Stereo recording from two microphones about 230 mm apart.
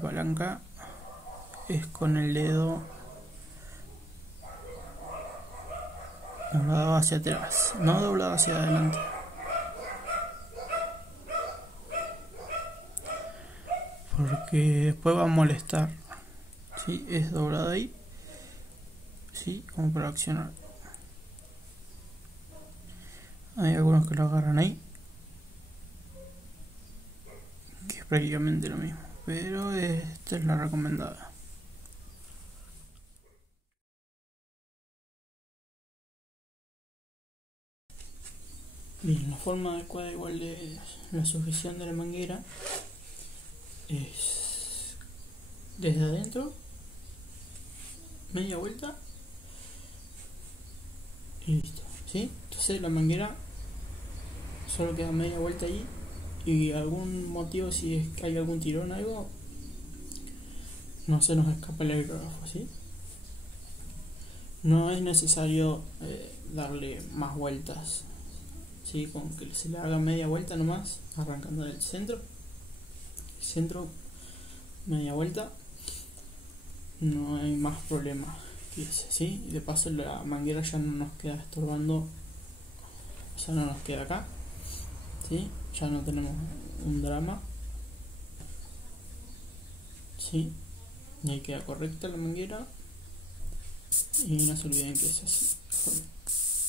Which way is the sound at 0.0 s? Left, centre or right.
Centre.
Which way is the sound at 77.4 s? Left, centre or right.
Left.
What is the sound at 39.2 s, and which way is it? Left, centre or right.
Speech, left.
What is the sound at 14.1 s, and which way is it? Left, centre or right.
Speech, centre.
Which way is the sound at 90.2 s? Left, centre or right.
Left.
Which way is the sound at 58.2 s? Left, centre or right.
Left.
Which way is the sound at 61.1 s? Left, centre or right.
Left.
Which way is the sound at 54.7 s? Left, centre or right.
Left.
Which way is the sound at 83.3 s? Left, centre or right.
Left.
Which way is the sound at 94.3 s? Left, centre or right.
Left.